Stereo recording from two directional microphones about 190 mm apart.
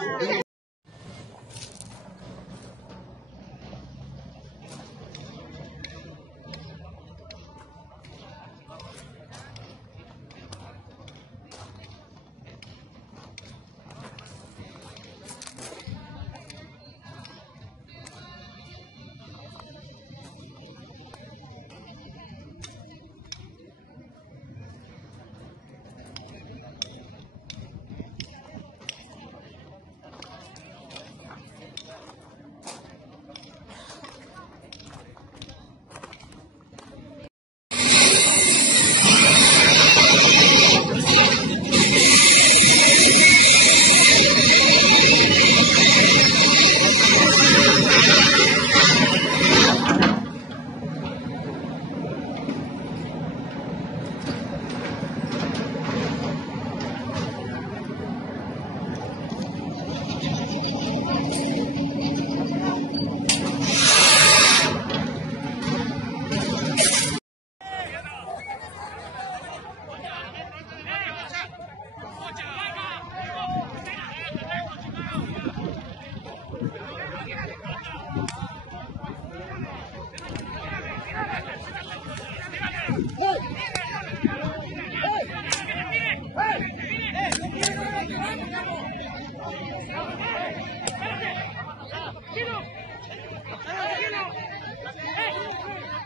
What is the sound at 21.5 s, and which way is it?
Music, 45° left (ahead or behind).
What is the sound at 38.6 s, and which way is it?
Vehicle, 25° right (ahead or behind).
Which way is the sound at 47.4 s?
10° right (ahead or behind).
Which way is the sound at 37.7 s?
25° right (ahead or behind).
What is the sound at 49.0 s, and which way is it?
Music, 5° right (ahead or behind).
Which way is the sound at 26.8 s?
15° right (ahead or behind).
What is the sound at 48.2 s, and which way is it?
Vehicle, 10° right (ahead or behind).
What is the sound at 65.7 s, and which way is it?
Music, centre (ahead or behind).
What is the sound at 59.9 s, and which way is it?
Music, 35° left (ahead or behind).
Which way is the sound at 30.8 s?
Centre (ahead or behind).